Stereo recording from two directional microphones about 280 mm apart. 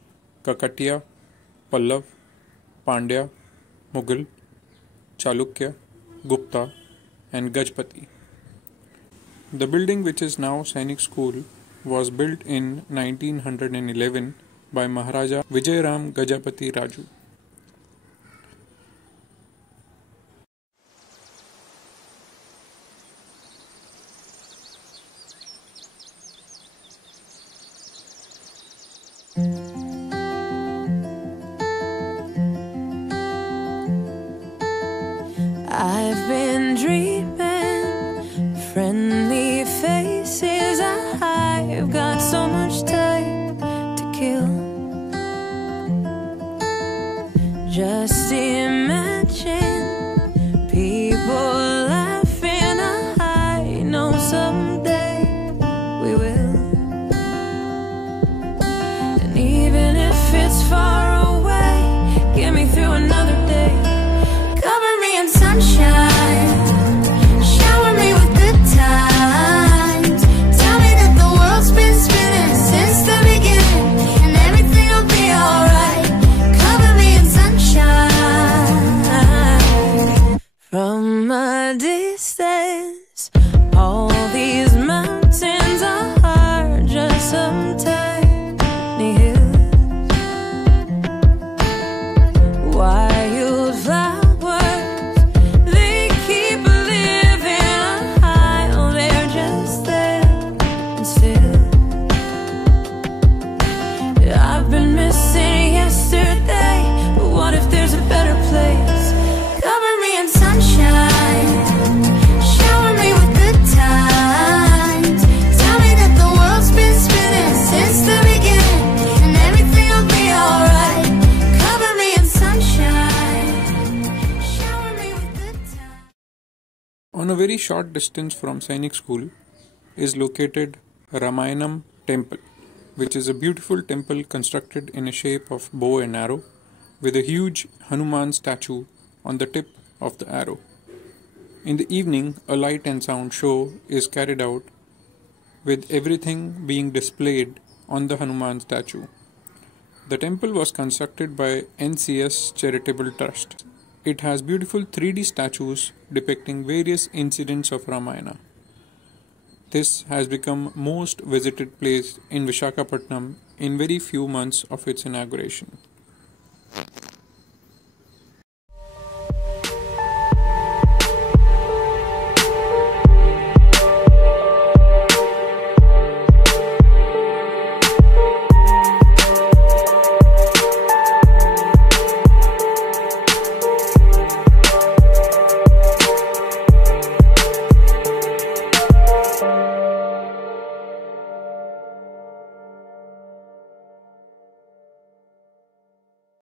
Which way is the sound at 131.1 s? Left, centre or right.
Left.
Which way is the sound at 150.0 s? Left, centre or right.
Left.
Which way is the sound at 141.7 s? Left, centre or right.
Left.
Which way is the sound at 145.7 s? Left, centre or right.
Left.